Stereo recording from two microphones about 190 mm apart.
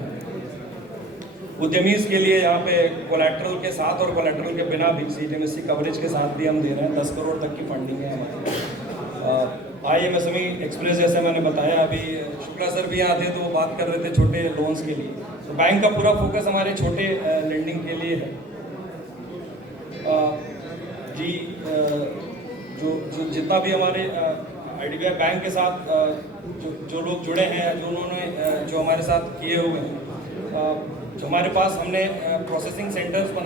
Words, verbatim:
उद्यमीज के लिए यहाँ पे कोलैटरल के साथ और कोलैटरल के बिना भी सीटीएमएससी कवरेज के साथ भी हम दे रहे हैं। दस करोड़ तक की फंडिंग है हमारी। I am S M E express जैसे मैंने बताया, अभी शुक्ला सर भी यहाँ थे तो वो बात कर रहे थे छोटे लोन्स के लिए। तो बैंक का पूरा फोकस हमारे छोटे लेंडिंग के लिए है। जी जो जो जितना भी हमारे I D B I bank के साथ जो जो लोग जुड़े हैं, जो उन्होंने जो हमारे साथ किए हुए हैं, जो हमारे पास हमने प्रोसेसिंग सेंटर्स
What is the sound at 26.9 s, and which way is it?
A man's voice, 45° right (ahead or behind).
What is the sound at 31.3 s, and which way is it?
A man's voice, 45° right (ahead or behind).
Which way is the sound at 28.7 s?
50° right (ahead or behind).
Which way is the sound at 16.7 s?
45° right (ahead or behind).